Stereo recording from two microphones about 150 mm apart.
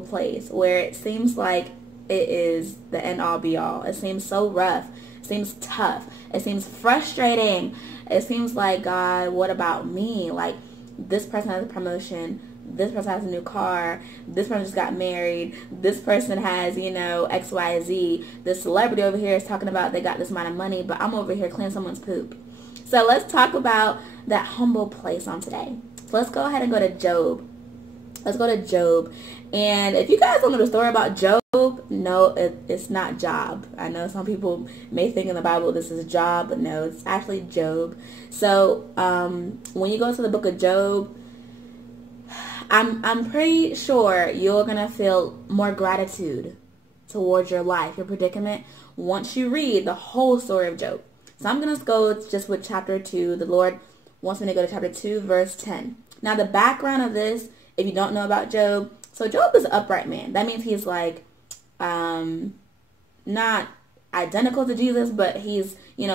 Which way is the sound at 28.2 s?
20° left (ahead or behind).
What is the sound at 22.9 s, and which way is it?
A woman's voice, 15° left (ahead or behind).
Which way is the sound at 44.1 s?
20° left (ahead or behind).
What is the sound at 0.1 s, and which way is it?
Speech, 15° left (ahead or behind).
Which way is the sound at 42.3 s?
15° left (ahead or behind).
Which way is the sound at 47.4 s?
15° left (ahead or behind).